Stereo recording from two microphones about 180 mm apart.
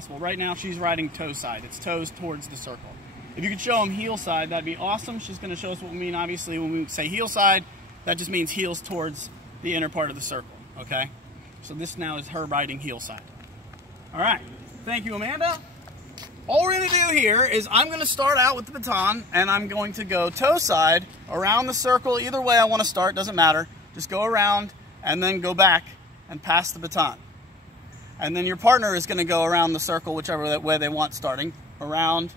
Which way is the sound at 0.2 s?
50° right (ahead or behind).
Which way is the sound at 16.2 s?
35° right (ahead or behind).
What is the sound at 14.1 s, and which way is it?
Speech, 40° right (ahead or behind).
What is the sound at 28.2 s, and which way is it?
Speech, 15° right (ahead or behind).